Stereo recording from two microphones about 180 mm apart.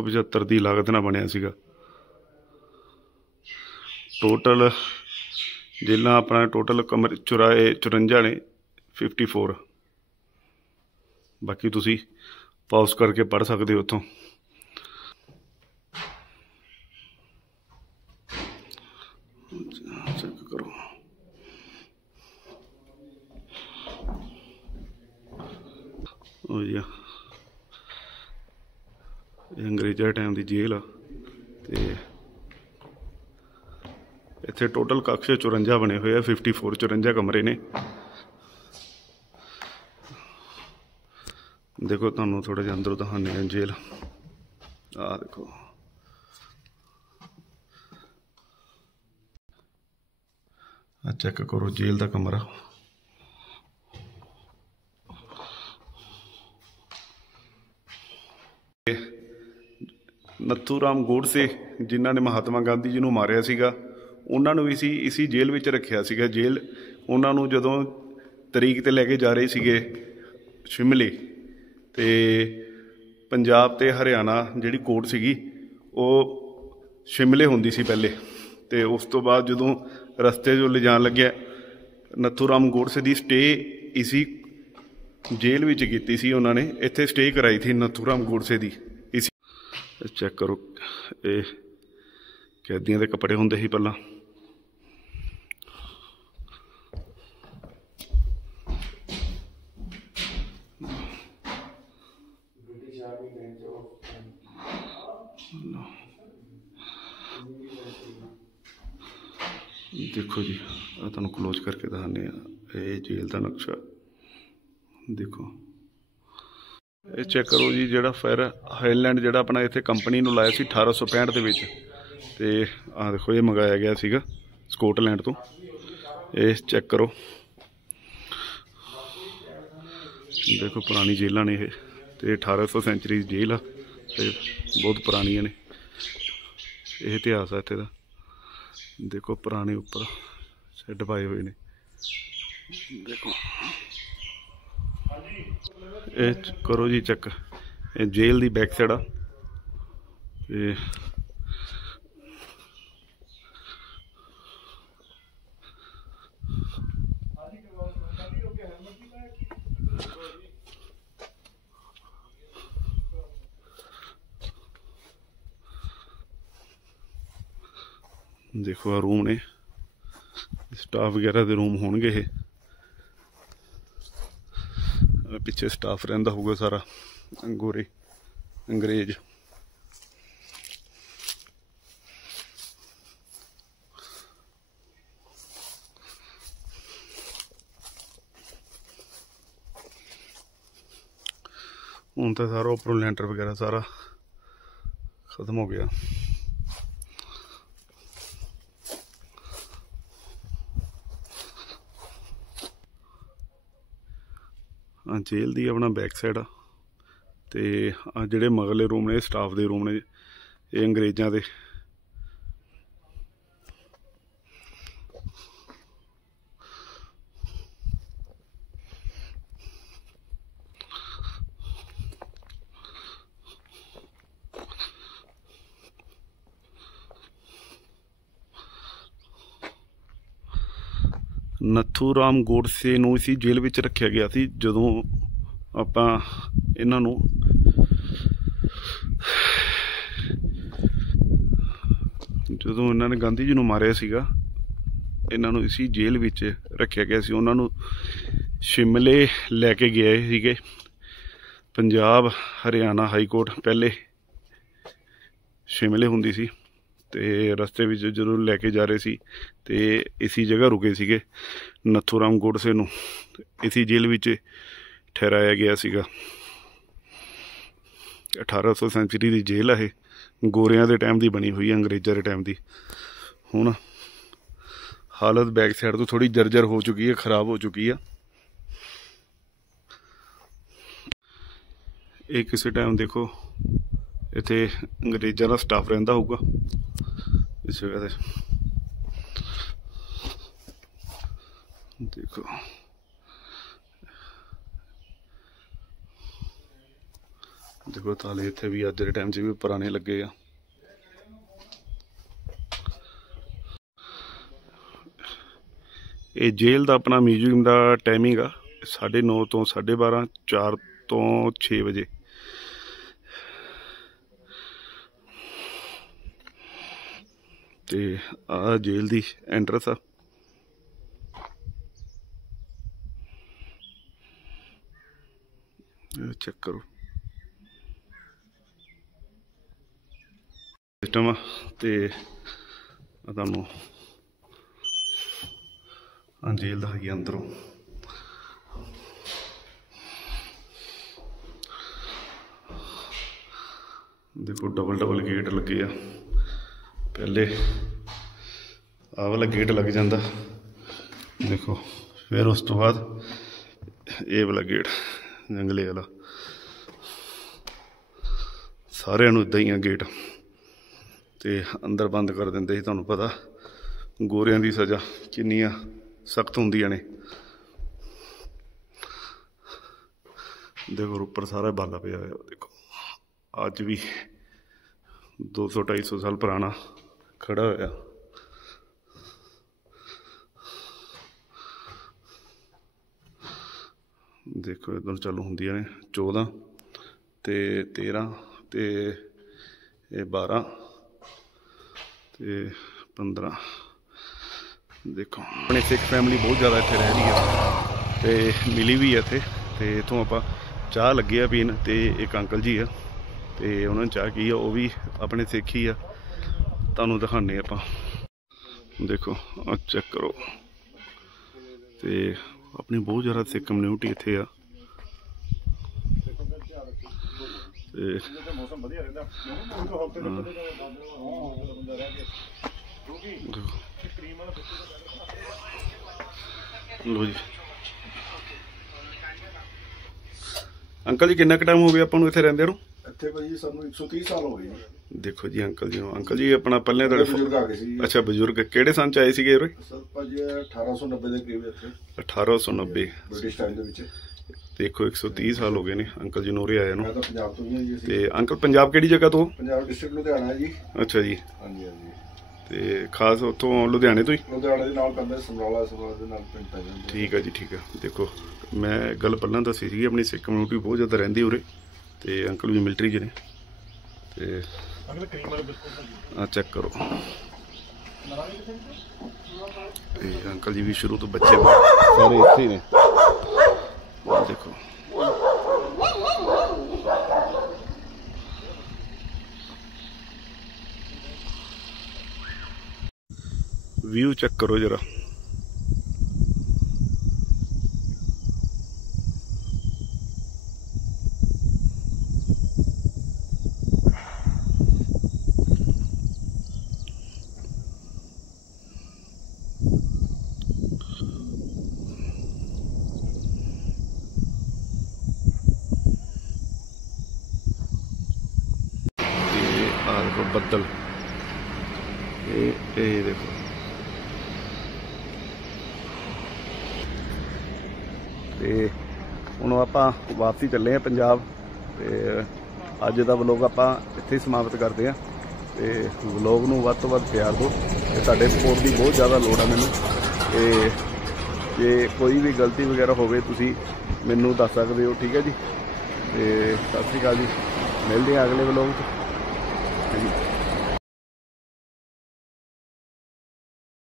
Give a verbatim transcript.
पचहत्तर की लागत ना बनया सीगा। टोटल जेलां अपना टोटल कमरे चुराए चुरंजा ने फिफ्टी फोर। बाकी तुसी पॉज करके पढ़ सकते हो उत्थों। चेक करो जी, अंग्रेजा टाइम की जेल आ ते इत्थे टोटल कक्ष चुरंजा बने हुए हैं, फिफ्टी फोर चुरंजा कमरे ने। देखो तुहानू थोड़ा जिहा अंदरों दिखाने जेल, आ देखो आ चेक करो जेल का कमरा। नथूराम गोडसे जिन्हों ने महात्मा गांधी जी को मारिया सीगा, उन्होंने भी इसी इसी जेल में रखा सीगा। जेल उन्होंने जदों तरीक ते लैके जा रहे सीगे शिमले, तो पंजाब ते हरियाणा जिहड़ी कोर्ट सीगी वो शिमले हुंदी सी पहले, तो उस तो बाद जदों रस्ते जो ले जान लग्या नथूराम गोडसे की स्टे इसी जेल में की सी उन्होंने, इत्थे स्टे कराई थी नथूराम गोडसे की। इसी चेक करो ये कैदियों के कपड़े होंदे ही पहला। देखो जी आ तुहानू क्लोज करके दिखाने ये जेल का नक्शा देखो। ये चेक करो जी जोड़ा फिर हाईलैंड जोड़ा अपना इतने कंपनी नूं लाया सी अठारह सौ पैंठ के विच, ते आ देखो ये मंगाया गया सीगा स्कॉटलैंड तो। ये चेक करो देखो पुरानी जेलां ने ये, ते अठारह सौ सेंचुरी जेल आ ते बहुत पुरानियां ने। यह इतिहास है इत्थे दा, देखो पुराने उपर शैड पाए हुए ने। देखो ये करो जी चेक, ये जेल की बैक साइड आ। ये देखो रूम ने, स्टाफ वगैरह के रूम होंगे ये, पिछे स्टाफ रहिंदा होगा सारा गोरे अंग्रेज। हुण तो सारा उपरों लैंटर वगैरह सारा खत्म हो गया। जेल की अपना बैक साइड आ, ते जिहड़े मगरले रूम ने स्टाफ के रूम ने, ये अंग्रेज़ों के। नथूराम गोडसे नूं इसी जेल विच रखा गया सी जदों आपां इन्हां नूं जदों इन्हां ने गांधी जी नूं मारिया सीगा, इन्हां नूं इसी जेल विच रखा गया सी। उन्हां नूं शिमले लैके गए सीगे पंजाब हरियाणा हाई कोर्ट, पहले शिमले हुंदी सी, ते रस्ते विच जदों लैके जा रहे सी ते इसी जगह रुके सीगे। नथूराम गोडसे नूं इसी जेल विच ठहराया गया सीगा। अठारह सौ सेंचुरी की जेल है, गोरियां दे टाइम की बनी हुई है, अंग्रेज़ों के टाइम की। हुण हालत बैक साइड तो थोड़ी जर्जर हो चुकी है, खराब हो चुकी है। ਇਹ ਕਿਸੇ ਟਾਈਮ ਦੇਖੋ ਇੱਥੇ ਅੰਗਰੇਜ਼ਾਂ ਦਾ ਸਟਾਫ ਰਹਿੰਦਾ ਹੋਊਗਾ ਇਸ ਜਗ੍ਹਾ 'ਤੇ। देखो देखो ताले इत्थे भी अज दे टाइम च भी पुराने लगे आ। ये जेल का अपना म्यूजियम का टाइमिंग आ साढ़े नौ तो साढ़े बारह, चार तो छे बजे। ते आ जेल की एंट्रेंस आ। चेक करो सिस्टम ते तुहानूं जेल दिखाइए अंदरों। देखो डबल डबल गेट लगे आ। पहले आ वाला गेट लग जाता, देखो फिर उस तो बाद ये वाला गेट जंगले वाला, सारिਆਂ ਨੂੰ इदां ही आ गेट। तो अंदर बंद कर देंगे ही। तुहानूं पता गोरियां की सज़ा किन्नियां सख्त होंदियां ने। देखो उपर सारा बाला पिया होया। देखो अज भी दो सौ ढाई सौ साल पुराना खड़ा होया। देखो इधर चालू होंदियां ने चौदह ते तेरह ते बारह ते पंद्रह। देखो अपने सिख फैमिली बहुत ज़्यादा इत्थे रह रही है तो मिली भी है इत्थे। ते इत्थों आपां चाह लगे आ पीन। ते एक अंकल जी आ ते उन्होंने चाह की है वो भी अपने सिख ही आ। तुहानूं दिखाने आपां। देखो चेक करो। ते अपनी बहुत ज़्यादा सिख कम्यूनिटी इत्थे आ। लो जी अंकल जी कितना टाइम हो गया अपन इत्थे रहिंदे नूं? इत्थे भाई सानूं एक सौ तीस साल हो गए। देखो जी अंकल जी अंकल जी अपना पहले तो अच्छा बजुर्ग किहड़े सन च आए सीगे उरे? अठारह सौ नब्बे के करीब इत्थे। अठारह सौ नब्बे ब्रिटिश टाइम दे विच। देखो एक सौ तीस साल हो गए ने अंकल जी नूरे आए नूं। ते अंकल पंजाब किहड़ी जगह तो? पंजाब डिस्ट्रिक्ट लुधियाना है जी। अच्छा जी। हाँ जी हाँ जी। ते खास उत्थों लुधियाने तो ही? लुधियाने दे नाल पैंदा समराला समराला दे नाल पिंड पै जांदा। ठीक है जी ठीक है। देखो मैं गल पहलां दस्सी सी अपनी सिख कम्यूनिटी बहुत ज़्यादा रहिंदी उरे। ते अंकल भी मिलटरी च ने। ते चेक करो। ते अंकल जी भी शुरू तो बच्चे सारे इत्थे ही ने। देखो व्यू चेक करो जरा। बदल ये ये देखो ते हुण आपां वापसी चले हैं पंजाब। ते अज दा व्लॉग आपां इत्थे समाप्त करते हैं। ते व्लॉग नूं वध तों वध प्यार दो। ते साडे सपोर्ट की बहुत ज़्यादा लोड़ है मैनूं। ते जे कोई भी गलती वगैरह होवे तुसीं मैनूं दस सकदे हो। ठीक है जी। ते सत श्री अकाल जी। मिलदे हैं अगले व्लॉग।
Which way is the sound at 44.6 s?
Centre (ahead or behind).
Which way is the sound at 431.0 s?
Centre (ahead or behind).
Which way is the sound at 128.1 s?
5° left (ahead or behind).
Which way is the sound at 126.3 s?
5° left (ahead or behind).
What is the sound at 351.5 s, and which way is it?
A man's voice, 5° left (ahead or behind).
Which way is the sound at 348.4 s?
25° left (ahead or behind).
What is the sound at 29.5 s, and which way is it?
Speech, centre (ahead or behind).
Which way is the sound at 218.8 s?
10° right (ahead or behind).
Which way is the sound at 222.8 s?
Centre (ahead or behind).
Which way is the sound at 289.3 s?
Centre (ahead or behind).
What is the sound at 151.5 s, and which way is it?
Bird, 5° left (ahead or behind).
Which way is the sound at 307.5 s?
Centre (ahead or behind).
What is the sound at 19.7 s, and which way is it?
Whispering, 5° right (ahead or behind).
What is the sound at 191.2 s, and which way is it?
Speech, 5° left (ahead or behind).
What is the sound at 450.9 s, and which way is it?
Speech, centre (ahead or behind).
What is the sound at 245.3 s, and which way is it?
Speech, 5° left (ahead or behind).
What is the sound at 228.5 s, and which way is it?
Wheeze, centre (ahead or behind).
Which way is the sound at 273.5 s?
15° right (ahead or behind).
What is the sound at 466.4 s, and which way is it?
Speech, 5° right (ahead or behind).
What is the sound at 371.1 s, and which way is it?
Speech, 5° right (ahead or behind).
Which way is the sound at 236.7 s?
Centre (ahead or behind).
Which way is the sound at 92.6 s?
Centre (ahead or behind).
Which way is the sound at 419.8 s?
35° right (ahead or behind).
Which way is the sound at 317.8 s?
5° right (ahead or behind).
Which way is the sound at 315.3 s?
Centre (ahead or behind).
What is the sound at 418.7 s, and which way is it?
Speech, 15° right (ahead or behind).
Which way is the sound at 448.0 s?
Centre (ahead or behind).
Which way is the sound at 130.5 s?
10° right (ahead or behind).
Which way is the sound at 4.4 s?
Centre (ahead or behind).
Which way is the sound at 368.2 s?
Centre (ahead or behind).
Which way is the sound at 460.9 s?
20° left (ahead or behind).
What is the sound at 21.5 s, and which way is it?
Rub, 5° right (ahead or behind).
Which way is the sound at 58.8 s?
Centre (ahead or behind).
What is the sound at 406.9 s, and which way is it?
Speech, centre (ahead or behind).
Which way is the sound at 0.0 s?
Centre (ahead or behind).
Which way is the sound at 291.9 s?
15° left (ahead or behind).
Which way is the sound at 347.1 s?
5° left (ahead or behind).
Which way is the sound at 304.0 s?
5° left (ahead or behind).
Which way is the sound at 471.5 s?
35° right (ahead or behind).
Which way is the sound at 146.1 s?
5° right (ahead or behind).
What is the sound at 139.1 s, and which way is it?
Speech, 5° right (ahead or behind).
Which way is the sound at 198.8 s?
Centre (ahead or behind).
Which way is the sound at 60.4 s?
5° right (ahead or behind).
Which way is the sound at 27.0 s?
25° right (ahead or behind).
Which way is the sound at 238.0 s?
5° left (ahead or behind).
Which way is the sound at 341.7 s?
Centre (ahead or behind).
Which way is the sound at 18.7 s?
Centre (ahead or behind).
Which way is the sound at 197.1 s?
5° left (ahead or behind).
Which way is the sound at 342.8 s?
25° right (ahead or behind).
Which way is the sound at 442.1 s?
Centre (ahead or behind).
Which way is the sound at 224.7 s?
10° left (ahead or behind).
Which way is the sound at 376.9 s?
10° right (ahead or behind).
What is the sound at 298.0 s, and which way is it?
Speech, 10° right (ahead or behind).